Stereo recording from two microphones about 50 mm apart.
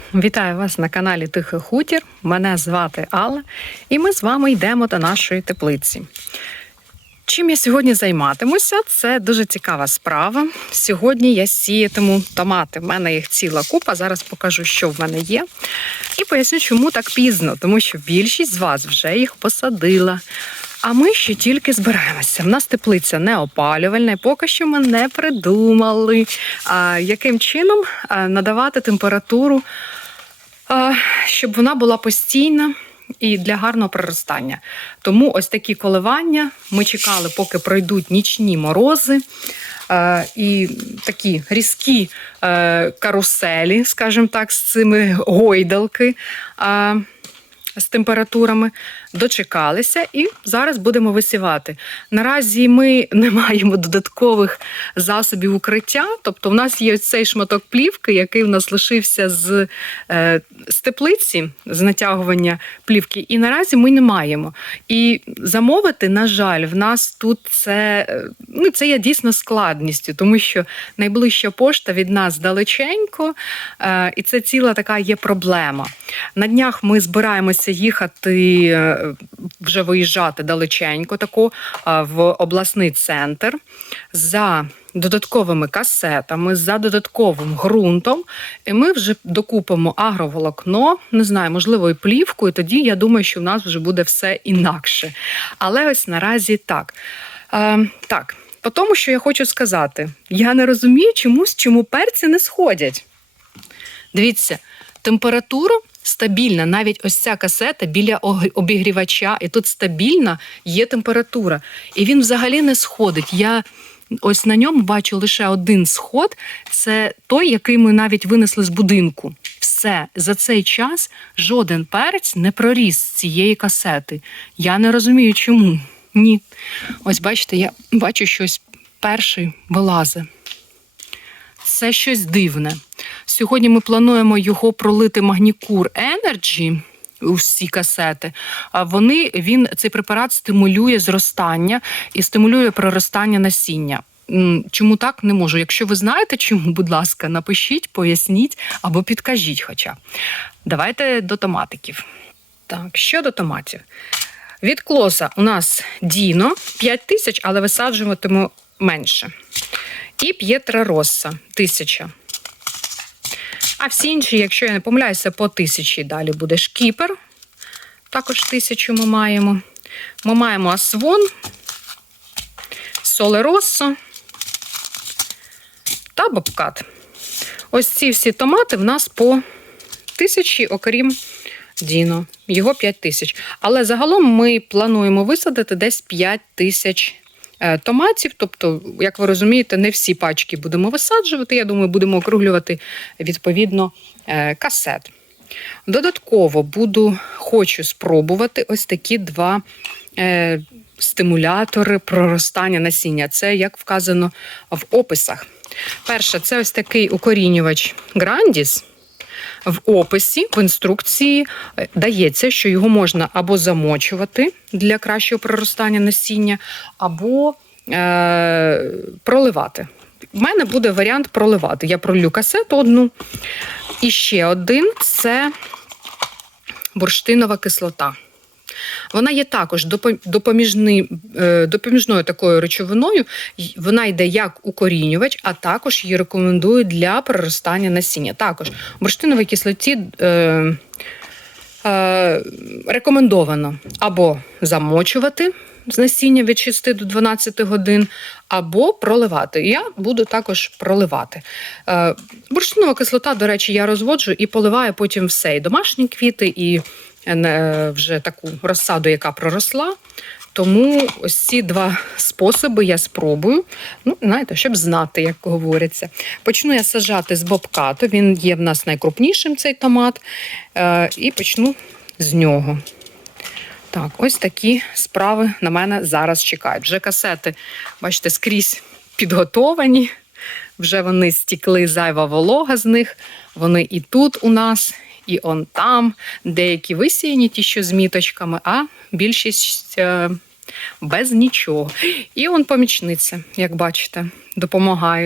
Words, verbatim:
Вітаю вас на каналі Тихий Хутір. Мене звати Алла, і ми з вами йдемо до нашої теплиці. Чим я сьогодні займатимуся? Це дуже цікава справа. Сьогодні я сіятиму томати. В мене їх ціла купа, зараз покажу, що в мене є. І поясню, чому так пізно, тому що більшість з вас вже їх посадила. А ми ще тільки збираємося. В нас теплиця не опалювальна, і поки що ми не придумали, а, яким чином а, надавати температуру, а, щоб вона була постійна і для гарного проростання. Тому ось такі коливання. Ми чекали, поки пройдуть нічні морози а, і такі різкі а, каруселі, скажімо так, з цими гойдалки, а, з температурами, дочекалися і зараз будемо висівати. Наразі ми не маємо додаткових засобів укриття, тобто в нас є ось цей шматок плівки, який в нас лишився з, е, з теплиці, з натягування плівки, і наразі ми не маємо. І замовити, на жаль, в нас тут це, ну, це є дійсно складністю, тому що найближча пошта від нас далеченько, е, і це ціла така є проблема. На днях ми збираємося їхати, вже виїжджати далеченько тако в обласний центр за додатковими касетами, за додатковим ґрунтом, і ми вже докупимо агроволокно, не знаю, можливо, і плівку, і тоді, я думаю, що в нас вже буде все інакше. Але ось наразі так. Е, так, по тому, що я хочу сказати, я не розумію чомусь, чому перці не сходять. Дивіться, температура стабільна, навіть ось ця касета біля обігрівача, і тут стабільна є температура. І він взагалі не сходить. Я ось на ньому бачу лише один сход, це той, який ми навіть винесли з будинку. Все, за цей час жоден перець не проріс з цієї касети. Я не розумію, чому. Ні. Ось бачите, я бачу щось перший вилазить. Це щось дивне. Сьогодні ми плануємо його пролити Magnicure Energy, усі касети. Вони, він, цей препарат стимулює зростання і стимулює проростання насіння. Чому так? Не можу. Якщо ви знаєте чому, будь ласка, напишіть, поясніть або підкажіть хоча. Давайте до томатиків. Так, щодо томатів. Від Клоса у нас Діно п'ять тисяч, але висаджуватиму менше. І П'єтра Росса тисяча. А всі інші, якщо я не помиляюся, по тисячі. Далі буде Шкіпер. Також тисячу ми маємо. Ми маємо Асвон, Соле Россо та Бобкат. Ось ці всі томати в нас по тисячі, окрім Діно. Його п'ять тисяч. Але загалом ми плануємо висадити десь п'ять тисяч томатів, тобто, як ви розумієте, не всі пачки будемо висаджувати, я думаю, будемо округлювати, відповідно, касет. Додатково буду, хочу спробувати ось такі два е, стимулятори проростання насіння. Це, як вказано в описах. Перше, це ось такий укорінювач Grandis. В описі, в інструкції дається, що його можна або замочувати для кращого проростання насіння, або е- проливати. В мене буде варіант проливати. Я пролью касету одну. І ще один – це бурштинова кислота. Вона є також допоміжною такою речовиною, вона йде як укорінювач, а також її рекомендують для проростання насіння. Також в бурштиновій кислоті е, е, рекомендовано або замочувати з насіння від шести до дванадцяти годин, або проливати. Я буду також проливати. Е, бурштинова кислота, до речі, я розводжу і поливаю потім все, і домашні квіти, і вже таку розсаду, яка проросла. Тому ось ці два способи я спробую, ну, знаєте, щоб знати, як говориться. Почну я саджати з Бобкату, він є в нас найкрупнішим, цей томат, і почну з нього. Так, ось такі справи на мене зараз чекають. Вже касети, бачите, скрізь підготовані, вже вони стікли, зайва волога з них, вони і тут у нас, і он там, деякі висіяні, ті, що з міточками, а більшість е, без нічого. І он помічниця, як бачите, допомагає.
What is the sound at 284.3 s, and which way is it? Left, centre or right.
Speech, centre.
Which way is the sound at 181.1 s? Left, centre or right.
Left.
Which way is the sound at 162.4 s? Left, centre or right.
Left.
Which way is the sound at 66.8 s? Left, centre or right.
Left.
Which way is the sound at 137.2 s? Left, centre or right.
Left.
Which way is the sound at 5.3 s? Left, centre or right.
Centre.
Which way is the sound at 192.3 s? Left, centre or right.
Left.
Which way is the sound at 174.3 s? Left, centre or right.
Left.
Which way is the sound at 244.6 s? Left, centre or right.
Centre.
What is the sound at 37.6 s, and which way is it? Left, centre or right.
Speech, left.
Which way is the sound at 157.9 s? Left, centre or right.
Left.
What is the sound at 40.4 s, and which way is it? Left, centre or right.
Speech, left.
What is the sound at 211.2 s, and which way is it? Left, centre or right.
Speech, centre.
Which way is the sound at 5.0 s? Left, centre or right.
Left.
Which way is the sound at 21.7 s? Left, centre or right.
Centre.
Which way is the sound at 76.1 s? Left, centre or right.
Left.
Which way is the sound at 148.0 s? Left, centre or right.
Left.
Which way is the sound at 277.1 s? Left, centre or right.
Centre.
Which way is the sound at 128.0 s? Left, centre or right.
Centre.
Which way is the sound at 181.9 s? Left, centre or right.
Left.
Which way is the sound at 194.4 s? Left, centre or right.
Centre.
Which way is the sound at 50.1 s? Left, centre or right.
Left.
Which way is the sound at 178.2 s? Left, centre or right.
Left.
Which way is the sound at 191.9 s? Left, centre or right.
Left.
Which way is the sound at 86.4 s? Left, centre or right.
Left.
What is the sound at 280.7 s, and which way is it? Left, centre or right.
Speech, left.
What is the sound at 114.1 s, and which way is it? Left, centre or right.
Speech, left.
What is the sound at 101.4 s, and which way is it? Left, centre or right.
Speech, left.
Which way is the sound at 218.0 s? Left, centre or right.
Centre.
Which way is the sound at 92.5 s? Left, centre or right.
Left.